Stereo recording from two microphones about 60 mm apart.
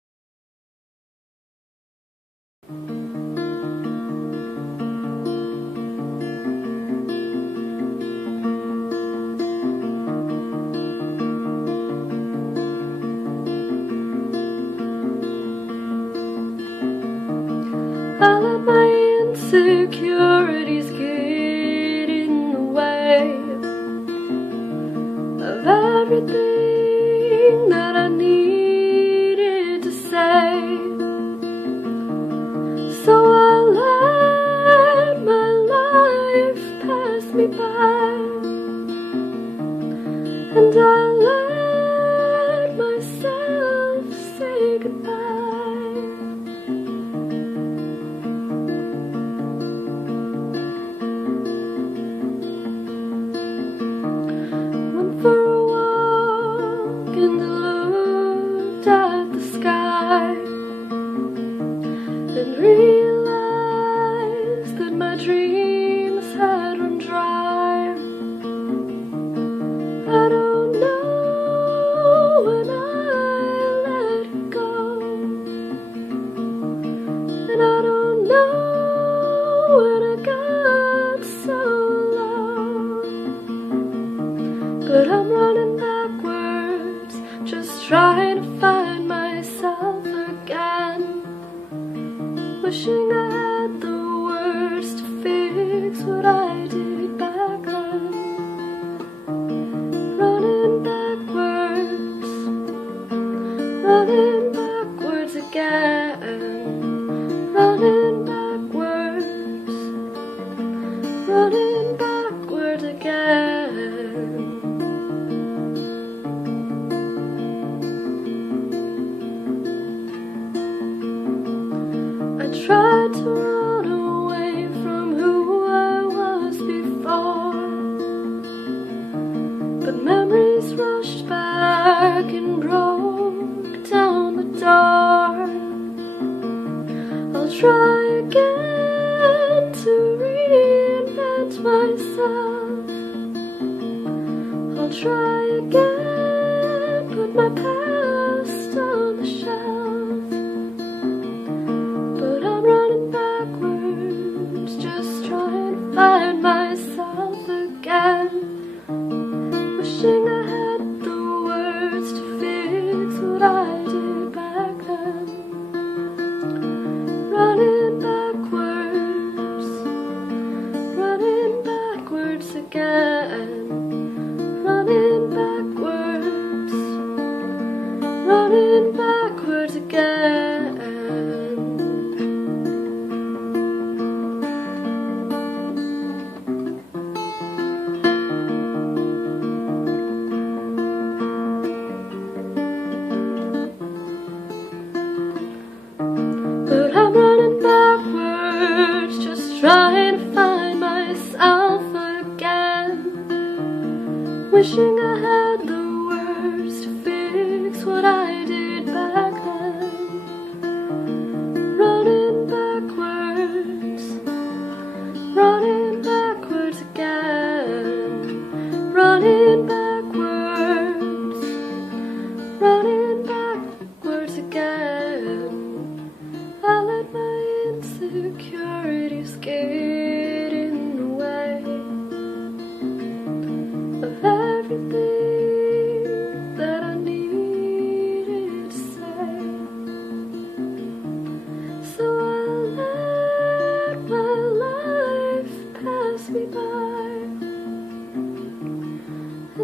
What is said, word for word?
I let my insecurities get in the way of everything that I needed to say. So I let my life pass me by, and I let myself say goodbye. For a walk and looked at the sky and realized that my dreams had run dry. I don't know when I let it go, and I don't know when I got so low. But I'm running backwards, just trying to find myself again, wishing I had the words to fix what I did back then. Running backwards, running backwards again, running backwards, running backwards again. I tried to run away from who I was before, but memories rushed back and broke down the door. I'll try again to reinvent myself. I'll try again, put my past on the shelf. But I'm running backwards, just trying to find myself again, wishing I had the words to fix what I did back then. Running backwards, running backwards again, running backwards, running backwards again. But I'm running backwards, just trying to find myself again, wishing I had the words to fix what I did back then. Running backwards, running backwards again, running backwards, running backwards again. I let my insecurities get in the way of everything that I needed to say. So I let my life pass me by.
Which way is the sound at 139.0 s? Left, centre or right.
Right.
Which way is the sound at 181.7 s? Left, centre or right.
Left.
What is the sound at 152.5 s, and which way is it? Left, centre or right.
Music, centre.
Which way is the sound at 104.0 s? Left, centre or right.
Centre.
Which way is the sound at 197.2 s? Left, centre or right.
Centre.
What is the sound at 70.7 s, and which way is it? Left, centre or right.
Humming, left.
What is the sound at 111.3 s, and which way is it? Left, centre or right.
Music, centre.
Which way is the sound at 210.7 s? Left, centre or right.
Left.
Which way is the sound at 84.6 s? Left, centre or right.
Left.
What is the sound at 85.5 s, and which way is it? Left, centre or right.
Music, centre.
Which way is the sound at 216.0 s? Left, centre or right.
Centre.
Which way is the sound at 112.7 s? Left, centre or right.
Centre.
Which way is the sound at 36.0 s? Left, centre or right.
Centre.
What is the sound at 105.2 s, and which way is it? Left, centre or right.
Music, centre.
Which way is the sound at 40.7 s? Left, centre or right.
Centre.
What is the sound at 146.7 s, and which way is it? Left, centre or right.
Music, right.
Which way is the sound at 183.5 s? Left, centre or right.
Left.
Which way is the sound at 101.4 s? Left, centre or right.
Centre.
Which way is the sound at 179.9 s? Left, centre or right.
Centre.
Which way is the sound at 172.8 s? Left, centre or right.
Centre.